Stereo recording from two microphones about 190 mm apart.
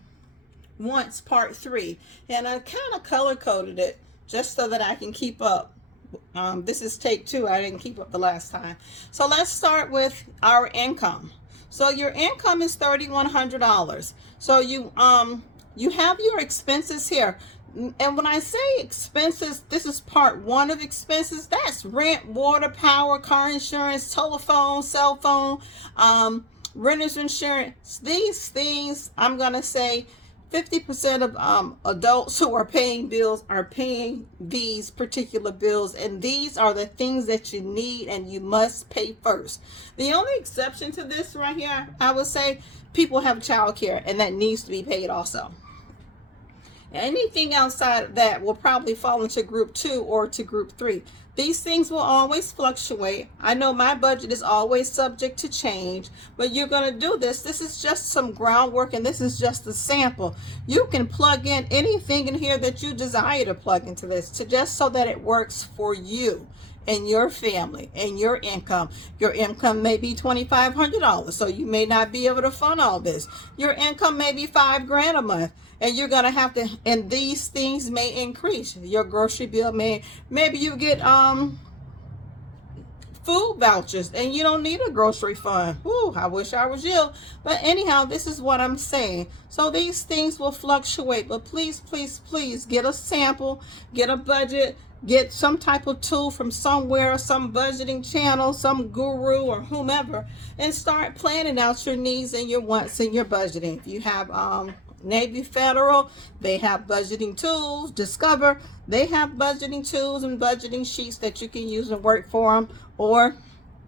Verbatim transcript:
Once part three, and I kind of color coded it just so that I can keep up. Um, this is take two. I didn't keep up the last time. So let's start with our income. So your income is three thousand one hundred dollars. So you um you have your expenses here. And when I say expenses, this is part one of expenses. That's rent, water, power, car insurance, telephone, cell phone, um, renter's insurance. These things, I'm going to say fifty percent of um, adults who are paying bills are paying these particular bills. And these are the things that you need and you must pay first. The only exception to this right here, I would say, people have child care and that needs to be paid also. Anything outside of that will probably fall into group two or to group three. These things will always fluctuate. I know my budget is always subject to change, but you're going to do this. This is just some groundwork, and this is just a sample. You can plug in anything in here that you desire to plug into this, to just so that it works for you and your family and your income. Your income may be twenty-five hundred dollars, so you may not be able to fund all this. Your income may be five grand a month, and you're gonna have to, and these things may increase. Your grocery bill may, maybe you get um food vouchers and you don't need a grocery fund. Whew, I wish I was you. But anyhow, this is what I'm saying. So these things will fluctuate, but please, please, please get a sample, get a budget, get some type of tool from somewhere, some budgeting channel, some guru or whomever, and start planning out your needs and your wants and your budgeting. If you have um, Navy Federal, they have budgeting tools. Discover, they have budgeting tools and budgeting sheets that you can use and work for them. Or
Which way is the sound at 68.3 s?
25° left (ahead or behind).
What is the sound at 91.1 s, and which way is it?
A woman's voice, 30° left (ahead or behind).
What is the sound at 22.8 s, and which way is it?
Speech, 30° left (ahead or behind).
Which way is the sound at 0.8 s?
40° left (ahead or behind).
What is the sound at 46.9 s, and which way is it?
A woman's voice, 30° left (ahead or behind).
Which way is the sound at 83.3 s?
30° left (ahead or behind).